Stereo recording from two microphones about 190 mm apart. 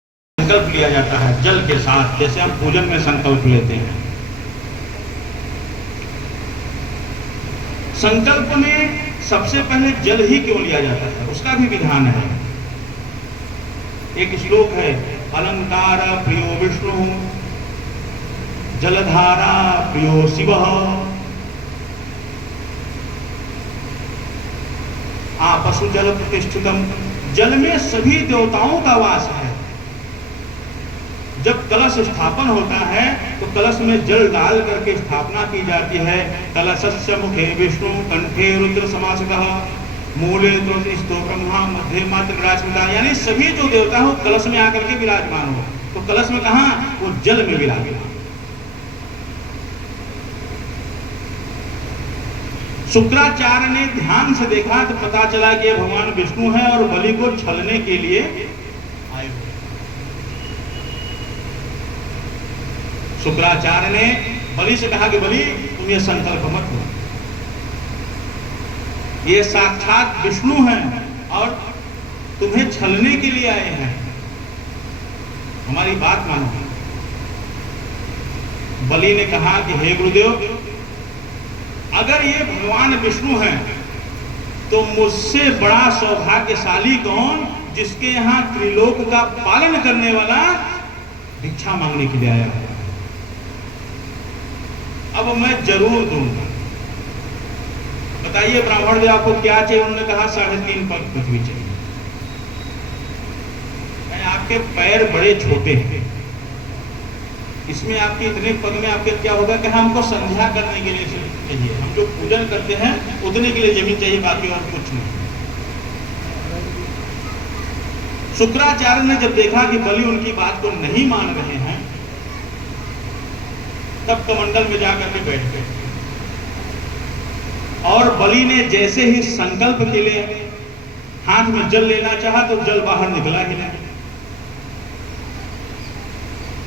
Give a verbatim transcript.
संकल्प लिया जाता है जल के साथ, जैसे हम पूजन में संकल्प लेते हैं। संकल्प में सबसे पहले जल ही क्यों लिया जाता है, उसका भी विधान है। एक श्लोक है, अलंकार प्रियो विष्णु जलधारा प्रियो शिव। आपसु जल प्रतिष्ठितम, जल में सभी देवताओं का वास है। जब कलश स्थापन होता है तो कलश में जल डाल करके स्थापना की जाती है। कलशस्य मुखे विष्णु कंठे रुद्र समासतः मूले तो ब्रह्मा मध्य मात्र विराजमान, यानी सभी जो देवता हो कलश में आकर के विराजमान हो। तो कलश में कहा, वो जल में विराजमान। शुक्राचार्य ने ध्यान से देखा तो पता चला कि भगवान विष्णु है और बलि को छलने के लिए आए हुए। शुक्राचार्य ने बलि से कहा कि बलि तुम ये संकल्प मत लो, ये साक्षात विष्णु हैं और तुम्हें छलने के लिए आए हैं, हमारी बात मानो। बलि ने कहा कि हे गुरुदेव, अगर ये भगवान विष्णु हैं तो मुझसे बड़ा सौभाग्यशाली कौन, जिसके यहाँ त्रिलोक का पालन करने वाला भिक्षा मांगने के लिए आया है। अब मैं जरूर दूंगा। बताइए ब्राह्मण जी आपको क्या चाहिए? उन्होंने कहा साढ़े तीन पग पृथ्वी चाहिए। आपके पैर बड़े छोटे हैं, इसमें आपके इतने पग में आपके क्या होगा कि हमको संध्या करने के लिए चाहिए, हम जो पूजन करते हैं उतने के लिए जमीन चाहिए, बाकी और कुछ नहीं। शुक्राचार्य ने जब देखा कि बलि उनकी बात को नहीं मान रहे हैं, तब कमंडल में जाकर के बैठ गए और बलि ने जैसे ही संकल्प के लिए हाथ में जल लेना चाहा तो जल बाहर निकला ही नहीं।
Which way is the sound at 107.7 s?
60° left (ahead or behind).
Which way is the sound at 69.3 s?
60° left (ahead or behind).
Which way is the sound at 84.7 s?
60° left (ahead or behind).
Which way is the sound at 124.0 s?
55° left (ahead or behind).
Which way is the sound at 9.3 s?
60° left (ahead or behind).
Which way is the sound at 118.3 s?
60° left (ahead or behind).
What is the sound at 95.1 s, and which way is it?
Speech, 60° left (ahead or behind).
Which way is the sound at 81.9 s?
60° left (ahead or behind).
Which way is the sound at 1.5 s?
60° left (ahead or behind).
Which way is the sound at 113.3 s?
45° left (ahead or behind).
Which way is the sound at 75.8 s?
60° left (ahead or behind).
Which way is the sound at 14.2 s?
65° left (ahead or behind).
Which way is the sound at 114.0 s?
50° left (ahead or behind).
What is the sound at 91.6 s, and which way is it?
Speech, 60° left (ahead or behind).